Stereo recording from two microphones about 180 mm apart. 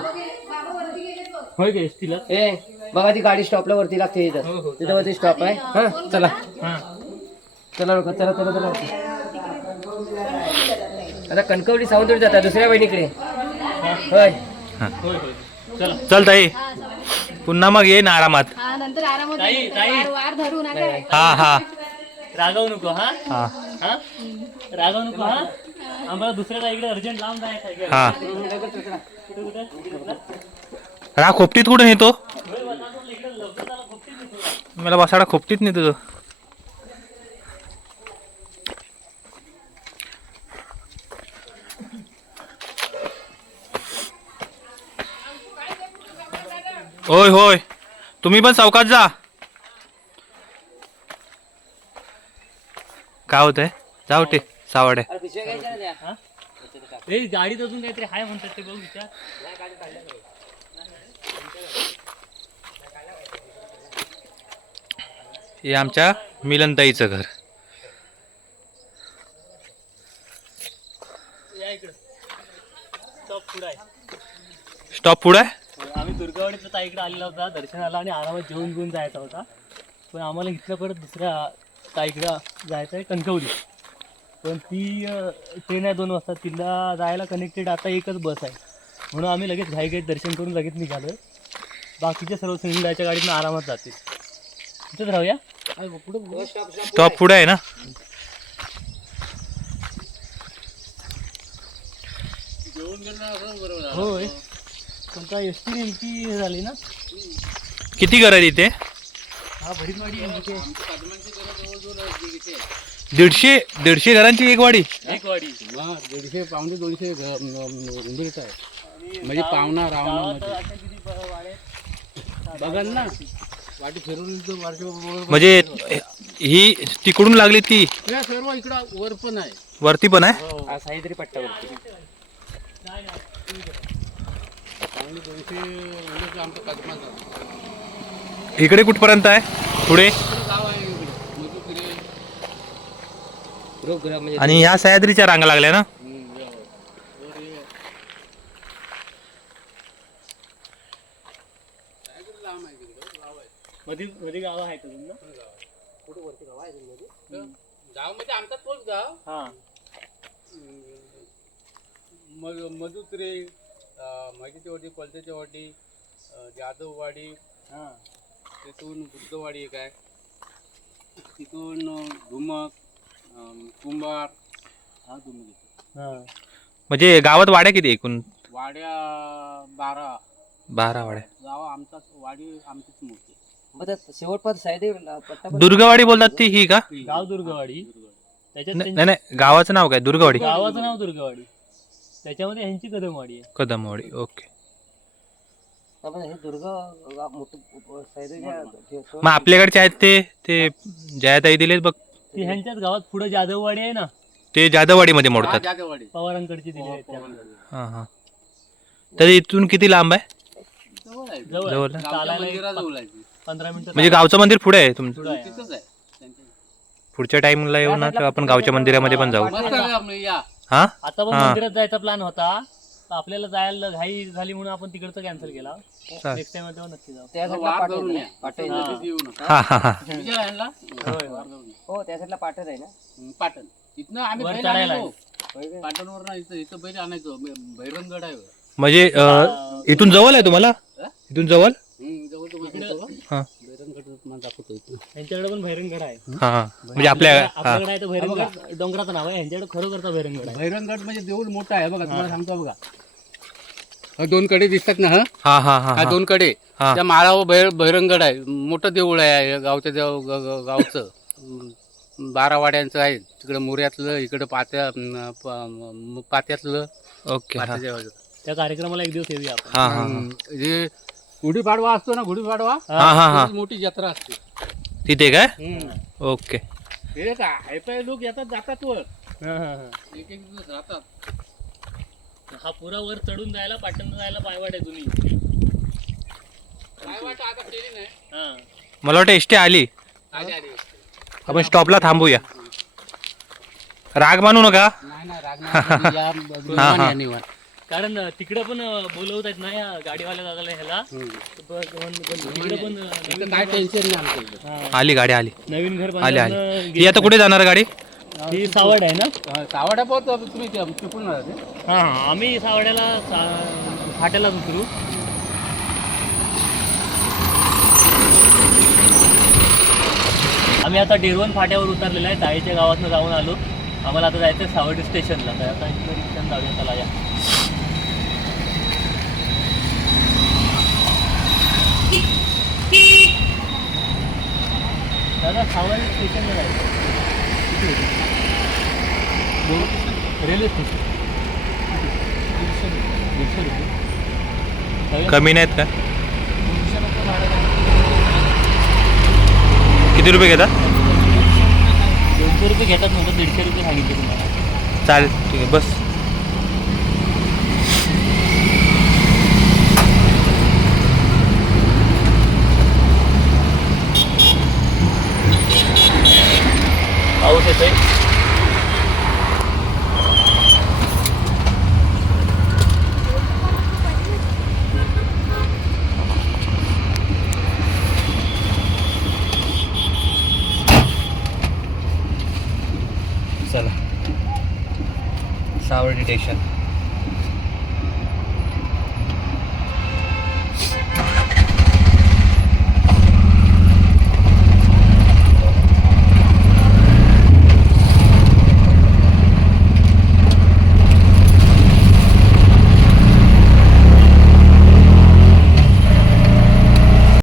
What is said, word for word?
होय का एसटीला? ए बघा ती गाडी स्टॉपला वरती लागते इथं. तिथं वरती स्टॉप आहे. हा चला चला लोक चला चला चला. आता कणकवली सावंतवाडी जातात दुसऱ्या बहिणीकडे. होय चल ताई पुन्हा मग ये ना आरामात. नंतर आरामात वार धरू नका. हा हा रागवू नको. हा हा रागवू नको. हा आम्हाला दुसऱ्याला इकडे अर्जंट लांब जायचं. हा रा खोपटीत कुठे नेतो? मला बसाडा खोपटीत नेतो. होय होय तुम्ही पण चौकात जा. काय होतंय? जाऊ ते सावडे गाडीत अजून काहीतरी हाय म्हणतात ते बघू विचार. हे आमच्या मिलनताईचं घर. स्टॉप पुढे आहे. आम्ही दुर्गावाडीत ताईकडे आलेला होता दर्शनाला आणि आरामात जेवून घेऊन जायचा होता. पण आम्हाला इथलं परत दुसऱ्या ताईकडे जायचं आहे कणकवली. पण ती ट्रेन आहे दोन वाजता. तिला जायला कनेक्टेड आता एकच बस आहे म्हणून आम्ही लगेच घाईघाईत दर्शन करून लगेच निघालो. बाकीचे सर्व सिंगलाच्या गाडीतून आरामात जातील. तिथंच राहूया. स्टॉप पुढे आहे ना. होय पण काय एस टी नेमकी झाली ना. किती घर आहे तिथे? हा भरीतवाडी आहे. दीडशे दीडशे घरांची एक वाडी. एक वाडी दीडशे पावणे दोनशे उंबरीच आहे म्हणजे पावणा रावणा बघा ना. वाटी फिरून म्हणजे ही तिकडून लागली ती सर्व इकडं वर पण आहे. वरती पण आहे साईतरी पट्ट्यावरती. इकडे कुठपर्यंत आहे पुढे? आणि ह्या सह्याद्रीच्या रांगा लागल्या ना. मध्ये मध्ये गाव आहे का तुमचं? कुठे वरती गाव आहे मध्ये? गाव म्हणजे आमचा तोच गाव. हा मग मधुत्रे माहितीची वाडी कोलत्याची वाडी जाधववाडी. हा तिथून बुद्धवाडी एक आहे. तिथून धुमक कुंभार. हा धुमक. हा म्हणजे गावात वाड्या किती एकूण? वाड्या बारा. बारा वाड्या. गाव आमचा वाडी आमचीच मोठी. दुर्गवाडी बोलतात ती ही का? गाव दुर्गवाडी. नाही नाही गावाचं नाव काय? दुर्गवाडी. गावाचं नाव दुर्गवाडी. त्याच्यामध्ये ह्यांची कदमवाडी आहे. कदमवाडी ओके. मग आपल्याकडचे आहेत ते ते जयाताई दिलेत बघ. ती ह्यांच्याच गावात पुढे जाधववाडी आहे ना. ते जाधववाडी मध्ये मोडतात. पवारांकडची दिली आहेत. हा हा तरी इथून किती लांब आहे? जवळ म्हणजे गावचं मंदिर पुढे आहे तुमचं? पुढच्या टाइमला येऊ ना, आपण गावच्या मंदिरामध्ये पण जाऊ. हा आता पण मंदिरात जायचा प्लॅन होता, आपल्याला जायला घाई झाली म्हणून आपण तिकडचं कॅन्सल केला. नेक्स्ट टाइम तेव्हा नक्की जाऊ. हो त्या साईडला पाटण आहे ना, पाटण इथनं आम्ही पाटणवर ना इथं बैल आणायचो. भैरवगड आहे म्हणजे इथून जवळ आहे तुम्हाला? इथून जवळ त्यांच्याकडे पण भैरवगड आहे. म्हणजे आपल्या आपल्याकडे आहे तर भैरवगड डोंगराचं नाव आहे, यांच्याकडे खरोखरचा भैरवगड आहे. भैरवगड म्हणजे देऊळ मोठा आहे बघा, तुम्हाला सांगतो बघा. दोन कडे दिसतात ना, हा हा हा दोन कडे त्या माळावर भैरवगड आहे. मोठं देऊळ आहे गावच्या गावचं, बारा वाड्यांचं आहे. तिकडे मोऱ्यातलं, इकडे पात्या पात्यातलं. ओके, त्या कार्यक्रमाला एक दिवस येऊया आपण. जे गुढीपाडवा असतो ना, गुढीपाडवा मोठी जत्रा असते तिथे काय? ओके, हे का हायफाय लोक येतात जातात वर, एक एक दिवस राहतात. हा पुरा वर चढून जायला, पाटण जायला पायवाट आहे. तुम्ही पायवाट आता केली नाही. हा मला वाटतं एसटी आली. आपण स्टॉपला थांबूया. राग मानू नका. नाही नाही राग नाही. कारण तिकडे पण बोलवत आहेत ना या गाडीवाल्या दादाला, ह्याला तिकडे पण काय टेन्शन नाही. आली गाडी, आली नवीन घर आली आली. ही आता कुठे जाणार गाडी? ही सावड आहे ना, सावड्या पोहोच तुम्ही चुकून. हा आम्ही सावड्याला फाट्याला उतरू. आम्ही आता डेरवन फाट्यावर उतरलेला आहे. ताईच्या गावातनं जाऊन आलो. आम्हाला आता जायचं आहे सावडी स्टेशनला. तर आता स्टेशन जाऊया, चला या. दादा सावडी स्टेशनला जायचं. रेल्वे स्टेशन दीडशे रुपये कमी नाहीत का? किती रुपये घेतात? दोनशे रुपये घेतात नव्हतं, दीडशे रुपये सांगितले तुम्हाला. चालेल, ठीक आहे, बस. पाऊस येतोय. चला सावडी स्टेशन.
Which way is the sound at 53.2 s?
10° left (ahead or behind).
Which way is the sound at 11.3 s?
75° left (ahead or behind).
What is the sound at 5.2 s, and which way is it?
Speech, 5° right (ahead or behind).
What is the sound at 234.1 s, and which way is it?
A man's voice, 15° left (ahead or behind).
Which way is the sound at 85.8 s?
5° left (ahead or behind).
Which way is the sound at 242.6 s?
35° right (ahead or behind).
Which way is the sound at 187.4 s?
20° left (ahead or behind).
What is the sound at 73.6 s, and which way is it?
Speech, 15° right (ahead or behind).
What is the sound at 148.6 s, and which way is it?
Walk, 10° right (ahead or behind).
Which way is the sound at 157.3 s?
35° right (ahead or behind).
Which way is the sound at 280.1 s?
35° right (ahead or behind).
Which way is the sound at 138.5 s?
10° left (ahead or behind).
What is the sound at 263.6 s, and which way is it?
Speech, 20° left (ahead or behind).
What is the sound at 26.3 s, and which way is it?
A man's voice, centre (ahead or behind).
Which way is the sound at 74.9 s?
5° left (ahead or behind).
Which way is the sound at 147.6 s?
Centre (ahead or behind).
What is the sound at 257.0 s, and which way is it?
Speech, 20° left (ahead or behind).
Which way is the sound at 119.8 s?
40° right (ahead or behind).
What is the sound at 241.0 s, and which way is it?
Cricket, 40° right (ahead or behind).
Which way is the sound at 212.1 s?
25° left (ahead or behind).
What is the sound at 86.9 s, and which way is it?
Speech, 5° left (ahead or behind).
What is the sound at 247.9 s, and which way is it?
Speech, 35° right (ahead or behind).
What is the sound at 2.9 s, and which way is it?
A man's voice, 40° left (ahead or behind).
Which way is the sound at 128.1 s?
70° left (ahead or behind).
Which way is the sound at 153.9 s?
40° right (ahead or behind).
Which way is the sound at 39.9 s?
10° left (ahead or behind).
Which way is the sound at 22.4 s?
20° left (ahead or behind).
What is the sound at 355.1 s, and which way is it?
Speech, centre (ahead or behind).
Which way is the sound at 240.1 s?
15° right (ahead or behind).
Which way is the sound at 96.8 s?
Centre (ahead or behind).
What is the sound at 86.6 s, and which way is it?
Speech, 30° left (ahead or behind).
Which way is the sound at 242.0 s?
45° right (ahead or behind).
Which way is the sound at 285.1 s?
10° right (ahead or behind).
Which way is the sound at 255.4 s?
Centre (ahead or behind).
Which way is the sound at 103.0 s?
30° right (ahead or behind).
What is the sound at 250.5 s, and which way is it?
Speech, 45° left (ahead or behind).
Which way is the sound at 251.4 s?
55° left (ahead or behind).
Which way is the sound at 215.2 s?
25° left (ahead or behind).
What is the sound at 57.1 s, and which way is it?
A man's voice, 75° left (ahead or behind).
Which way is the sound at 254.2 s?
60° left (ahead or behind).